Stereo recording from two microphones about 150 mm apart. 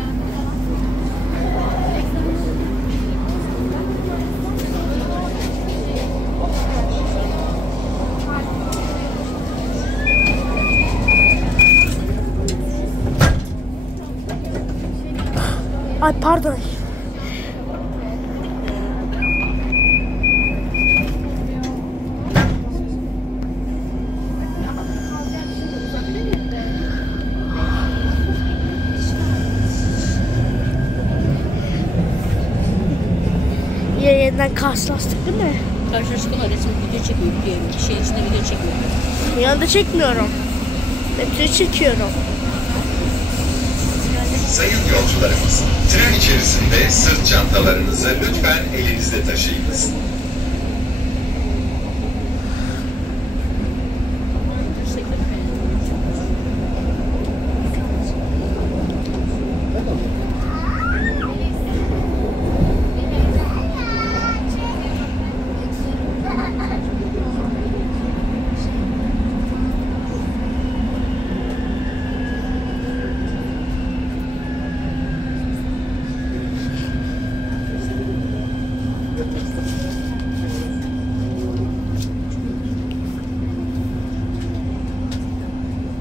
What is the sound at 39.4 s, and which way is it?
Speech, 15° left (ahead or behind).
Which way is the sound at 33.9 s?
Centre (ahead or behind).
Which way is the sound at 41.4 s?
15° left (ahead or behind).